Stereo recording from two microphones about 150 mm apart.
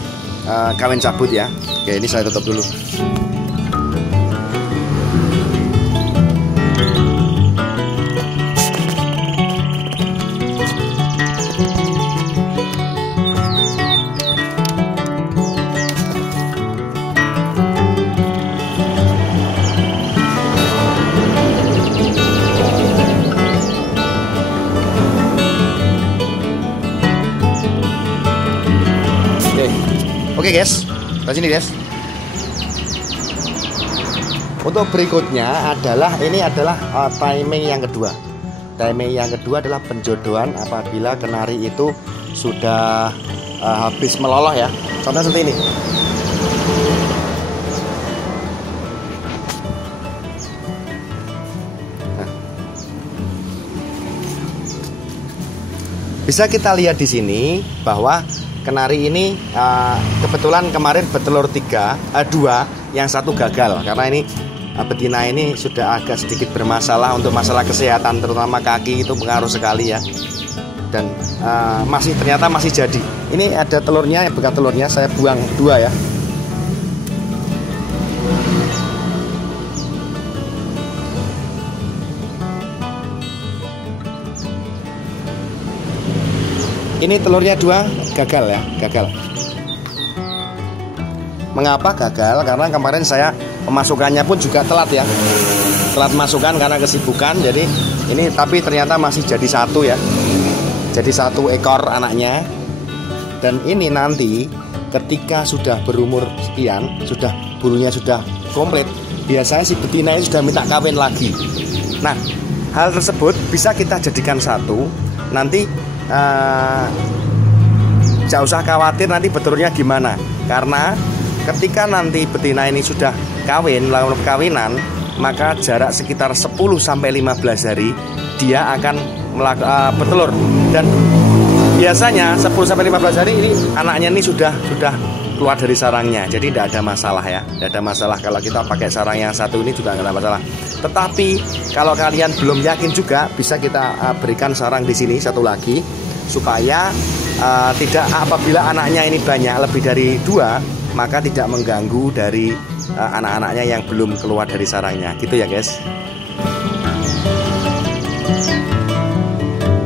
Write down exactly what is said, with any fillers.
uh, kawin cabut ya. Oke, ini saya tutup dulu. Oke guys, ke sini guys. Untuk berikutnya adalah ini adalah uh, timing yang kedua. Timing yang kedua adalah penjodohan apabila kenari itu sudah uh, habis meloloh ya. Contohnya seperti ini. Nah. Bisa kita lihat di sini bahwa kenari ini uh, kebetulan kemarin bertelur tiga, uh, dua, yang satu gagal karena ini uh, betina ini sudah agak sedikit bermasalah untuk masalah kesehatan, terutama kaki itu pengaruh sekali ya. Dan uh, masih ternyata masih jadi. Ini ada telurnya, bekas telurnya saya buang dua ya. Ini telurnya dua, gagal ya, gagal. Mengapa gagal? Karena kemarin saya pemasukannya pun juga telat ya, telat masukan karena kesibukan. Jadi ini tapi ternyata masih jadi satu ya, jadi satu ekor anaknya. Dan ini nanti ketika sudah berumur sekian, sudah bulunya sudah komplit, biasanya si betina ini sudah minta kawin lagi. Nah, hal tersebut bisa kita jadikan satu. Nanti Uh, jangan usah khawatir nanti betulnya gimana, karena ketika nanti betina ini sudah kawin, lalu perkawinan, maka jarak sekitar sepuluh sampai lima belas hari dia akan uh, bertelur. Dan biasanya sepuluh sampai lima belas hari ini anaknya ini sudah sudah keluar dari sarangnya, jadi tidak ada masalah ya, tidak ada masalah kalau kita pakai sarang yang satu ini juga tidak ada masalah. Tetapi kalau kalian belum yakin juga, bisa kita uh, berikan sarang di sini satu lagi supaya uh, tidak apabila anaknya ini banyak lebih dari dua, maka tidak mengganggu dari uh, anak-anaknya yang belum keluar dari sarangnya, gitu ya guys.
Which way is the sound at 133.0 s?
25° left (ahead or behind).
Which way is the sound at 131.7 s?
15° left (ahead or behind).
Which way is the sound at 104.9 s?
35° left (ahead or behind).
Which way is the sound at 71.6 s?
5° left (ahead or behind).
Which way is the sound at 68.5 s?
5° left (ahead or behind).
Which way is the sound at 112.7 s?
15° left (ahead or behind).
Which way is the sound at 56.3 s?
Centre (ahead or behind).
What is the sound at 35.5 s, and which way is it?
Speech, 10° right (ahead or behind).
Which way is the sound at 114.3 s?
15° left (ahead or behind).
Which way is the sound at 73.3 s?
25° left (ahead or behind).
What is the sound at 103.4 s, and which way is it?
Speech, 45° left (ahead or behind).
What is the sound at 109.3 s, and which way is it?
Speech, 40° left (ahead or behind).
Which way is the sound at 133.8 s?
15° left (ahead or behind).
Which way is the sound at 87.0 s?
35° left (ahead or behind).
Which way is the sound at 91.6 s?
30° left (ahead or behind).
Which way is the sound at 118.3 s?
20° left (ahead or behind).